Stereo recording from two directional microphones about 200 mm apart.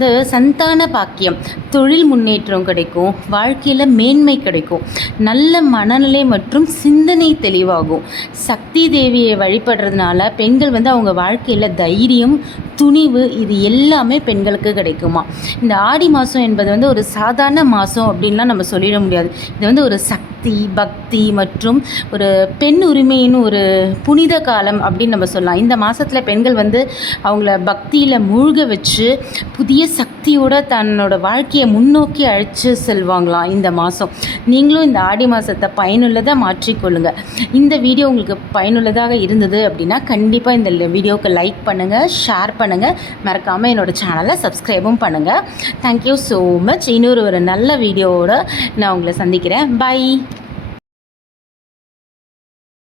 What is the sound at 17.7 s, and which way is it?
A woman's voice, 20° left (ahead or behind).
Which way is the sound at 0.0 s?
25° left (ahead or behind).